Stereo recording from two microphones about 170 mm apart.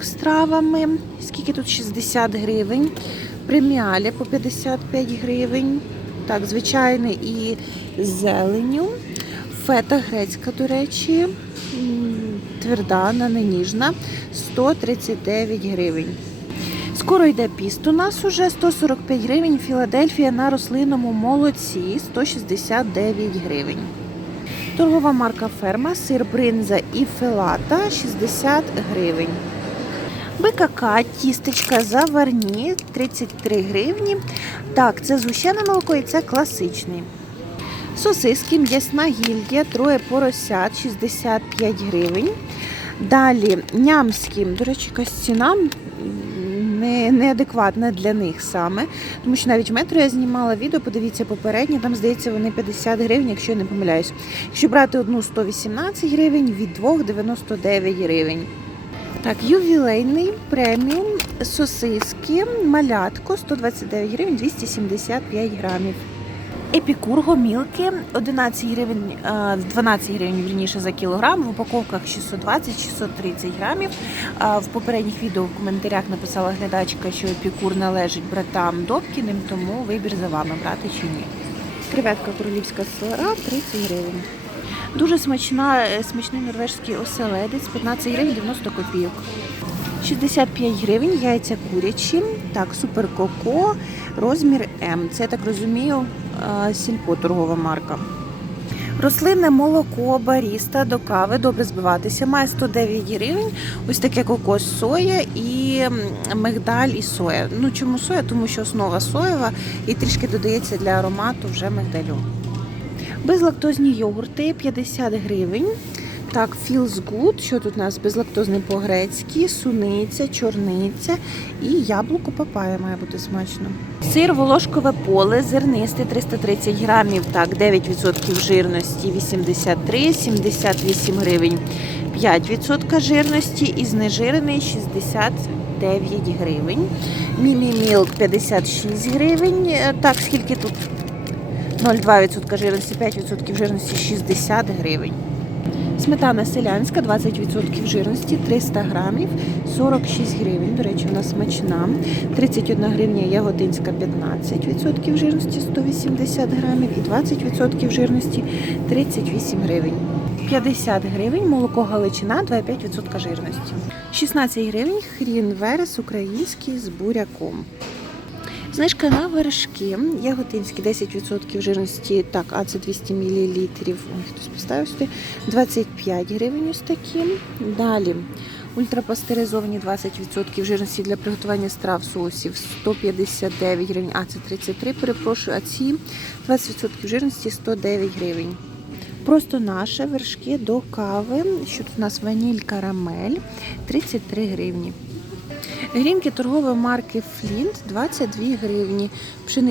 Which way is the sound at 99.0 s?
15° right (ahead or behind).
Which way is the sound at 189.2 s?
10° right (ahead or behind).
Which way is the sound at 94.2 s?
15° right (ahead or behind).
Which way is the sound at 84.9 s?
10° right (ahead or behind).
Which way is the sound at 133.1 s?
Centre (ahead or behind).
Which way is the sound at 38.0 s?
20° right (ahead or behind).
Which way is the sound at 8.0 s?
35° right (ahead or behind).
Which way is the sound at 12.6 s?
25° right (ahead or behind).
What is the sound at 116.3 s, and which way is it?
A woman's voice, 20° right (ahead or behind).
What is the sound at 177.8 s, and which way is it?
Speech, 30° right (ahead or behind).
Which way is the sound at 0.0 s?
15° right (ahead or behind).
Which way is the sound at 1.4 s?
15° right (ahead or behind).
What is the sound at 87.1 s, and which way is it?
A woman's voice, 10° right (ahead or behind).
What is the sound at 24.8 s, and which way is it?
A woman's voice, 10° right (ahead or behind).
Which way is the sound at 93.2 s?
5° right (ahead or behind).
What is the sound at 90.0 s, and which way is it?
Speech, 10° right (ahead or behind).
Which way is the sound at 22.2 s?
20° right (ahead or behind).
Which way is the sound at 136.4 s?
15° right (ahead or behind).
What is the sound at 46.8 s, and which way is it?
Speech, 20° right (ahead or behind).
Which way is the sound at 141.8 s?
15° right (ahead or behind).